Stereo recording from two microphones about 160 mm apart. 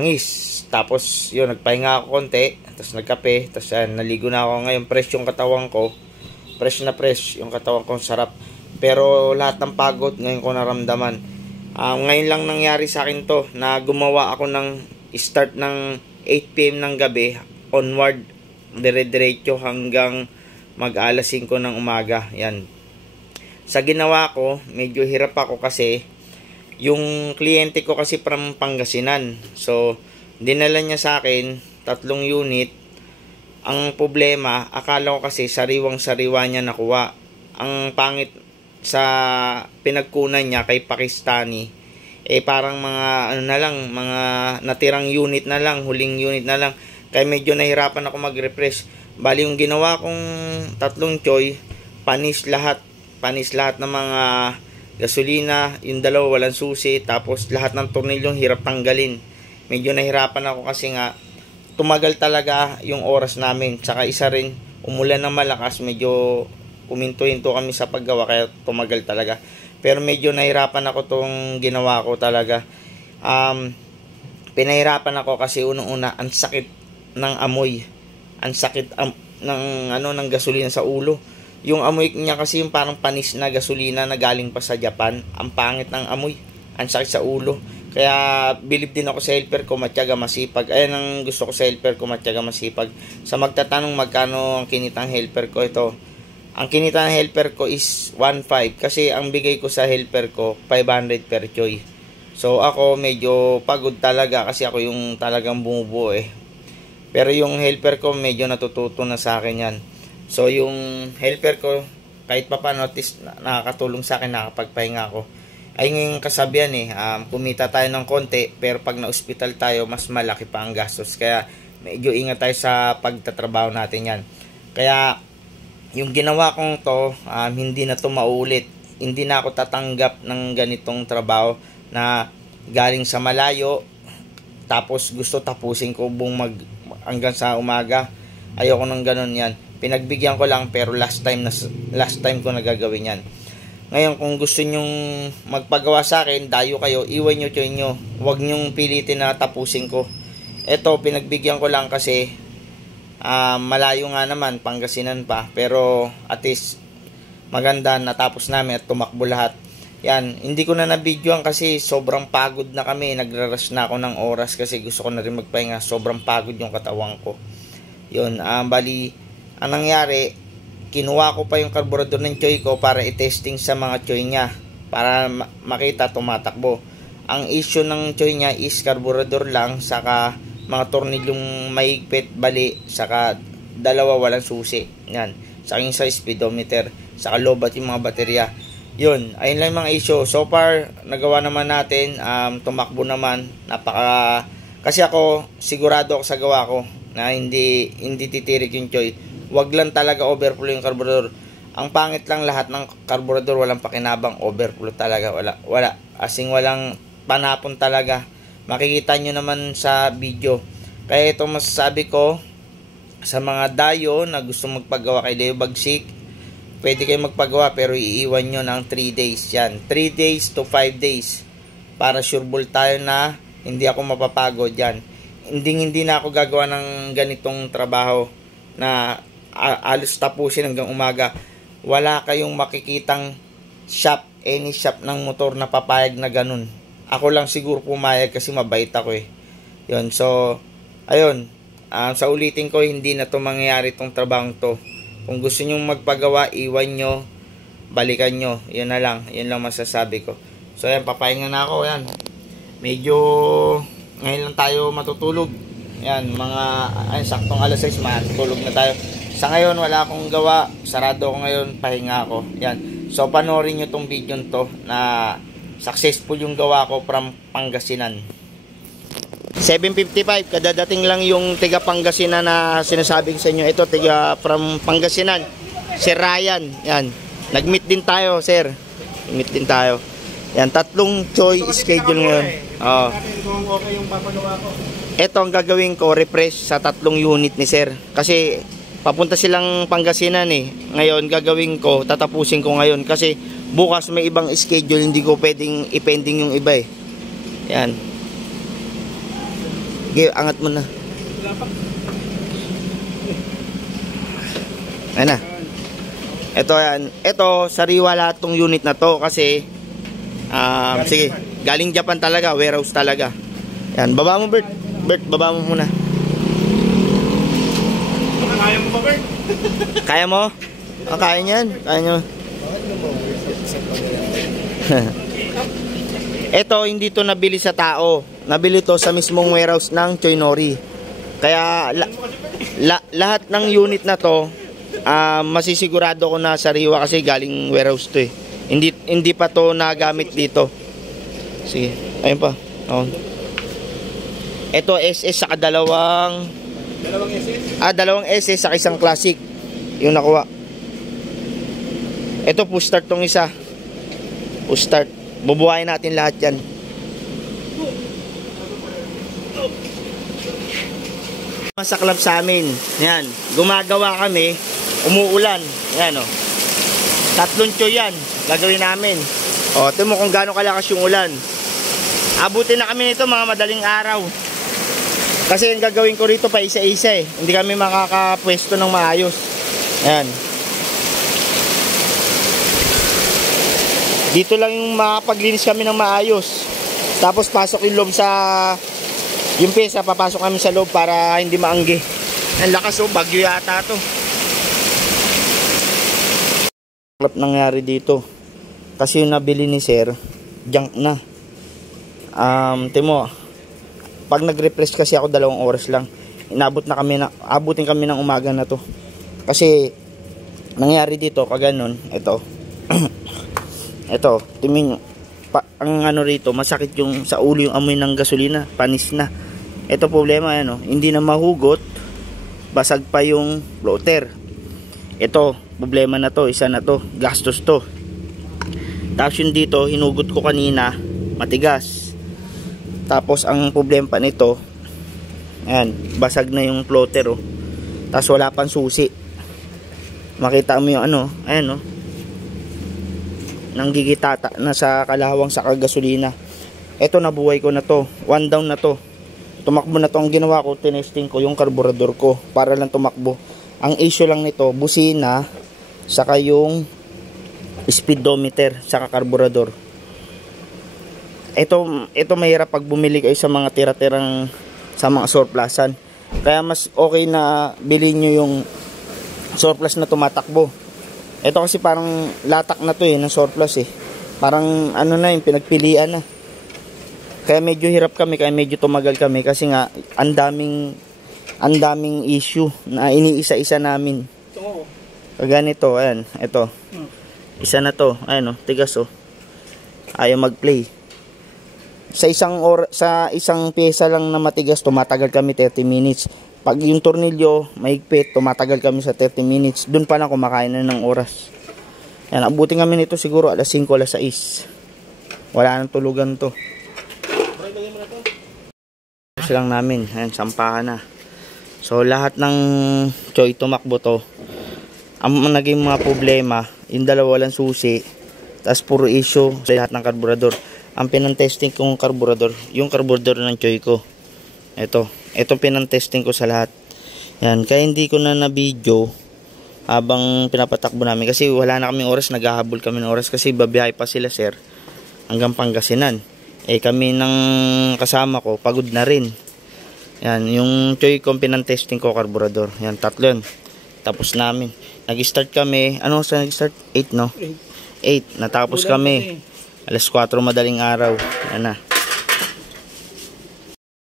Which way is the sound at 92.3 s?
15° left (ahead or behind).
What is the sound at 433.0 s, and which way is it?
Speech, 30° left (ahead or behind).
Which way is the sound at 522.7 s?
5° left (ahead or behind).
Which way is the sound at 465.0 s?
20° left (ahead or behind).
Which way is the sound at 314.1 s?
35° left (ahead or behind).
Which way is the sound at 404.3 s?
15° left (ahead or behind).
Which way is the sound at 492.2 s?
25° left (ahead or behind).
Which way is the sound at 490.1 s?
15° left (ahead or behind).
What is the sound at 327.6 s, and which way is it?
A man's voice, 10° left (ahead or behind).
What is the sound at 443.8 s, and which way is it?
Speech, 15° left (ahead or behind).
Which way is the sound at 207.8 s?
15° left (ahead or behind).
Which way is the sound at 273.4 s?
35° left (ahead or behind).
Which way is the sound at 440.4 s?
20° left (ahead or behind).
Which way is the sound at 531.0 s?
20° left (ahead or behind).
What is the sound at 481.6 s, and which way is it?
A man's voice, 25° left (ahead or behind).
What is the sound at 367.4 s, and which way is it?
Speech, 5° left (ahead or behind).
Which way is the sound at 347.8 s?
5° left (ahead or behind).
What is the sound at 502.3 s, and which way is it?
Speech, 10° left (ahead or behind).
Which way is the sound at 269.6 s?
10° left (ahead or behind).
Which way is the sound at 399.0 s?
15° left (ahead or behind).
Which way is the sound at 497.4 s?
10° left (ahead or behind).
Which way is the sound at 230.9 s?
10° left (ahead or behind).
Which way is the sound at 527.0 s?
40° left (ahead or behind).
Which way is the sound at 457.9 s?
10° left (ahead or behind).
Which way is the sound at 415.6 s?
15° left (ahead or behind).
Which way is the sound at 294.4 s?
20° left (ahead or behind).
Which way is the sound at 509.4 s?
15° left (ahead or behind).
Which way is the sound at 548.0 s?
Centre (ahead or behind).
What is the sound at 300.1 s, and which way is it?
Speech, 20° left (ahead or behind).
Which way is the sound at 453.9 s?
35° left (ahead or behind).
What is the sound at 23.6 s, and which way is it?
Speech, 15° left (ahead or behind).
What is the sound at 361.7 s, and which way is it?
Speech, 15° left (ahead or behind).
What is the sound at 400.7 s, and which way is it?
Speech, 40° left (ahead or behind).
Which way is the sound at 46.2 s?
10° left (ahead or behind).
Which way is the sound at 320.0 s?
10° left (ahead or behind).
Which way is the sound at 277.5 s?
5° left (ahead or behind).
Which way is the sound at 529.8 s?
30° left (ahead or behind).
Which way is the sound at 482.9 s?
30° left (ahead or behind).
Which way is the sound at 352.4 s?
10° left (ahead or behind).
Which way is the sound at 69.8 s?
15° left (ahead or behind).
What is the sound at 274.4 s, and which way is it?
Speech, centre (ahead or behind).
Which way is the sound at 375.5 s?
15° left (ahead or behind).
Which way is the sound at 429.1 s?
5° left (ahead or behind).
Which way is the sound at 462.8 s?
5° right (ahead or behind).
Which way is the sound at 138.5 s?
15° left (ahead or behind).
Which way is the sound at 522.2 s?
20° left (ahead or behind).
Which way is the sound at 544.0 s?
10° right (ahead or behind).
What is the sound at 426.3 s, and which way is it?
Speech, 15° right (ahead or behind).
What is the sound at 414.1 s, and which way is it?
Speech, 15° left (ahead or behind).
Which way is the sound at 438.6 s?
25° left (ahead or behind).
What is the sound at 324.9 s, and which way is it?
Speech, 20° left (ahead or behind).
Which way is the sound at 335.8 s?
20° right (ahead or behind).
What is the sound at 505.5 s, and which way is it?
Speech, 15° left (ahead or behind).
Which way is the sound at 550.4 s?
25° left (ahead or behind).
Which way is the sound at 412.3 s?
25° left (ahead or behind).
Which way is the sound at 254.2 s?
10° left (ahead or behind).